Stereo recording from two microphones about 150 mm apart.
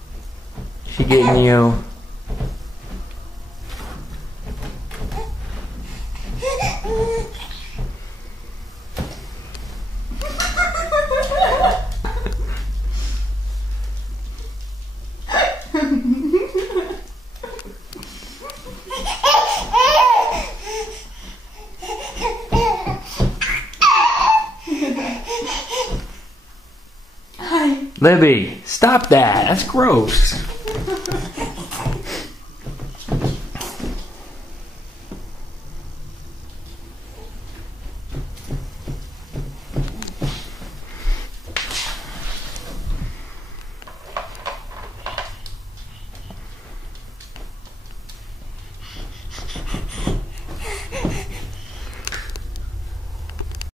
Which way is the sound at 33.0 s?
Centre (ahead or behind).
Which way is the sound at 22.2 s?
Centre (ahead or behind).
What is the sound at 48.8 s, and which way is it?
Gasp, centre (ahead or behind).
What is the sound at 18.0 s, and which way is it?
Laughter, centre (ahead or behind).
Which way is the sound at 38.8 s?
Centre (ahead or behind).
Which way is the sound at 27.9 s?
20° left (ahead or behind).